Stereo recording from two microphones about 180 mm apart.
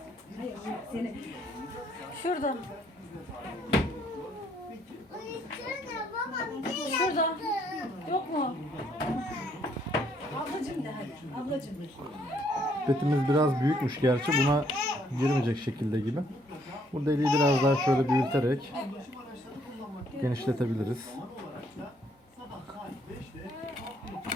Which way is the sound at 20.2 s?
20° right (ahead or behind).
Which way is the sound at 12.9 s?
25° right (ahead or behind).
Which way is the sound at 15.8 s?
25° right (ahead or behind).